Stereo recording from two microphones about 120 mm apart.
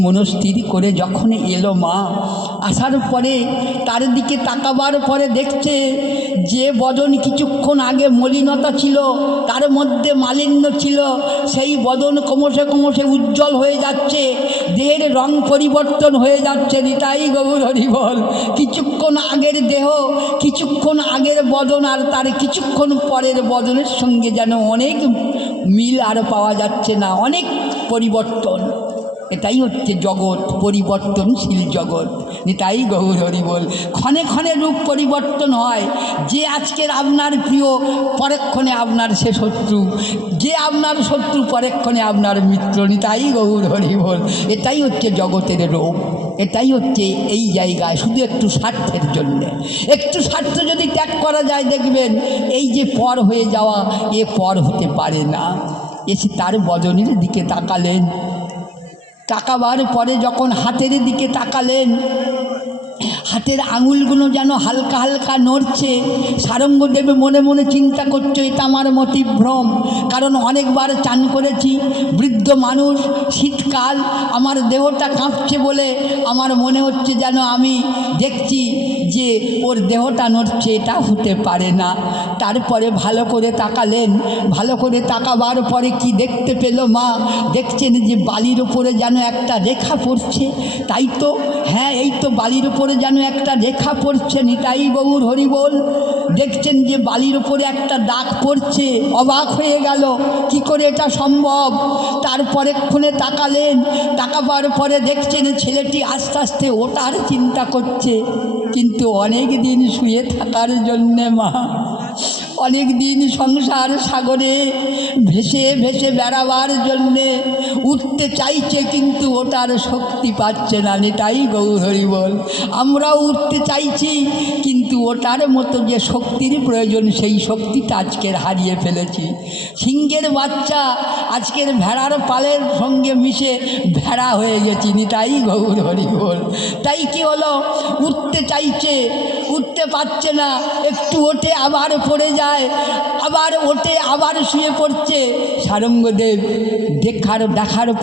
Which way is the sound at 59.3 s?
50° left (ahead or behind).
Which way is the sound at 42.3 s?
45° left (ahead or behind).